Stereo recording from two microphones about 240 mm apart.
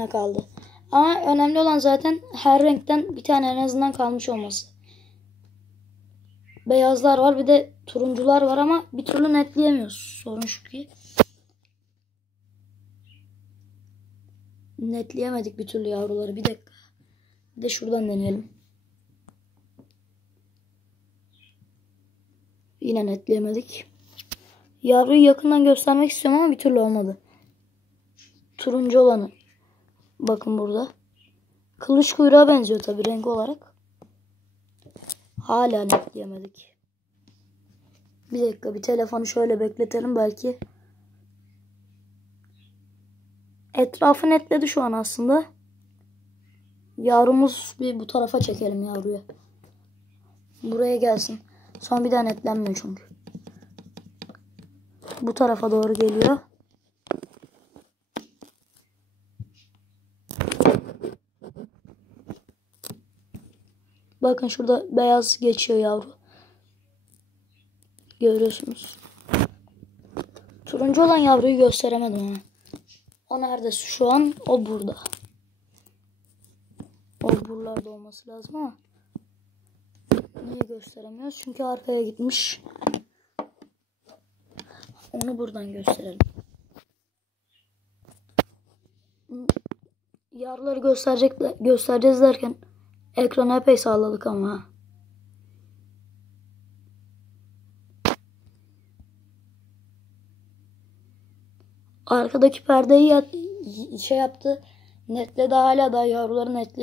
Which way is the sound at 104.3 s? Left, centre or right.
Right.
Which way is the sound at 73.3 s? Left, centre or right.
Left.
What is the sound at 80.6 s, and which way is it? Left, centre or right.
Speech, centre.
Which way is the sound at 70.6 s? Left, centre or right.
Centre.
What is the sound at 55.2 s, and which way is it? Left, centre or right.
A woman's voice, centre.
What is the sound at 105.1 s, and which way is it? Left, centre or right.
Speech, centre.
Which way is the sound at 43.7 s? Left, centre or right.
Centre.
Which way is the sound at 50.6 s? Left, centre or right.
Centre.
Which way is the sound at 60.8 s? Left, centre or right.
Left.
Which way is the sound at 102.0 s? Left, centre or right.
Centre.